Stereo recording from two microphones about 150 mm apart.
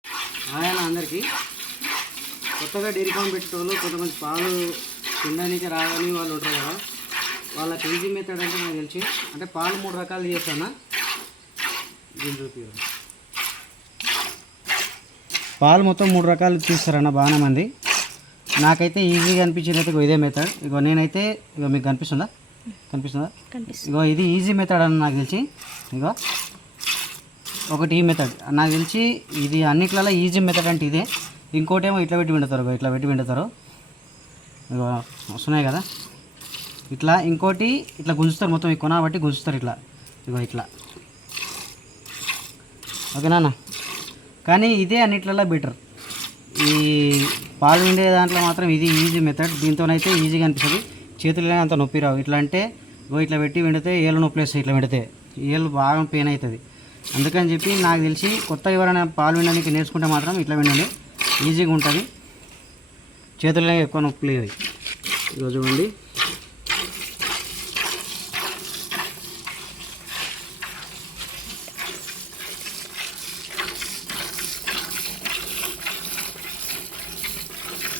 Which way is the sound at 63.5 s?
35° right (ahead or behind).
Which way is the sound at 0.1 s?
10° left (ahead or behind).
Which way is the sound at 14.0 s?
5° left (ahead or behind).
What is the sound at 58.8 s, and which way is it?
Speech, 15° right (ahead or behind).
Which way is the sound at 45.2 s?
35° right (ahead or behind).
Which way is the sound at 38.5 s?
15° right (ahead or behind).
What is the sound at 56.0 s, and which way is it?
Speech, 30° right (ahead or behind).